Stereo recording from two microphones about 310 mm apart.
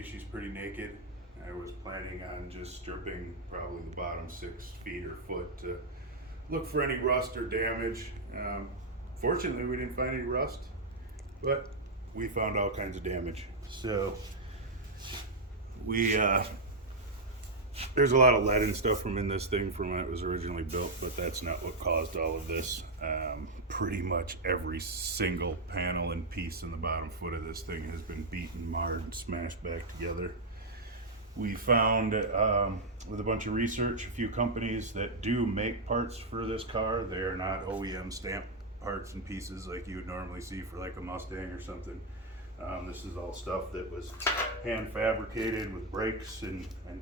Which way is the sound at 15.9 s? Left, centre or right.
Right.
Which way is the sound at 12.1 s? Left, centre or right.
Right.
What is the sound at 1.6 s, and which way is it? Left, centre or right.
A man's voice, centre.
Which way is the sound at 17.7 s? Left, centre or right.
Right.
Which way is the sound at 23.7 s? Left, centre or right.
Right.